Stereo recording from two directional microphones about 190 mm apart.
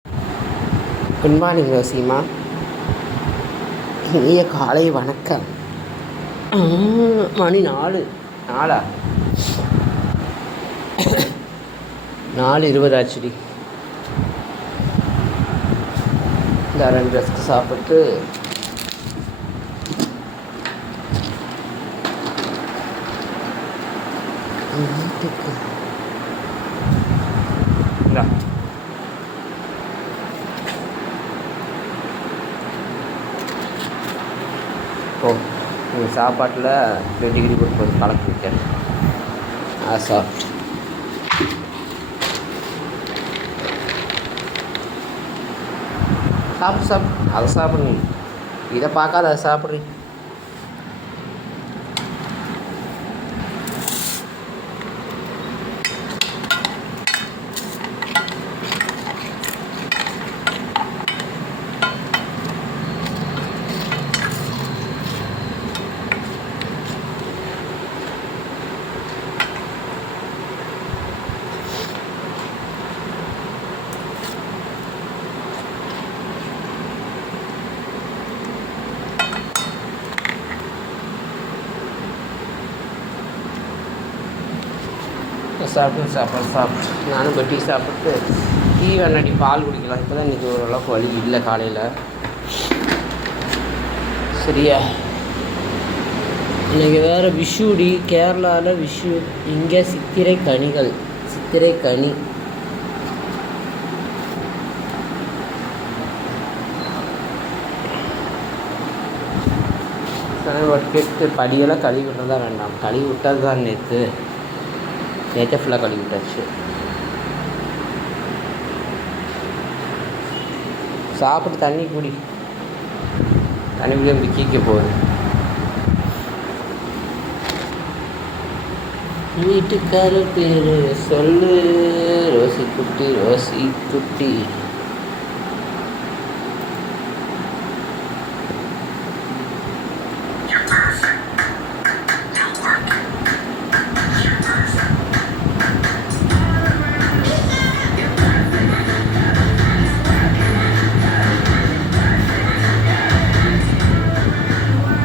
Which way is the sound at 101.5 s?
15° left (ahead or behind).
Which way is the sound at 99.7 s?
30° left (ahead or behind).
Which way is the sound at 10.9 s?
30° left (ahead or behind).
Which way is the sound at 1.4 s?
15° left (ahead or behind).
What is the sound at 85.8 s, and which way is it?
Speech, 15° left (ahead or behind).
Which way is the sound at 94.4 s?
25° left (ahead or behind).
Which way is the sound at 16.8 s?
15° left (ahead or behind).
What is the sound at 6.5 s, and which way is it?
Speech, 25° left (ahead or behind).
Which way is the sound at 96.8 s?
30° left (ahead or behind).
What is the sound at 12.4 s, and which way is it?
Speech, 15° left (ahead or behind).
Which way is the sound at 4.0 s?
20° left (ahead or behind).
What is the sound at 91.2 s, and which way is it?
Speech, 20° left (ahead or behind).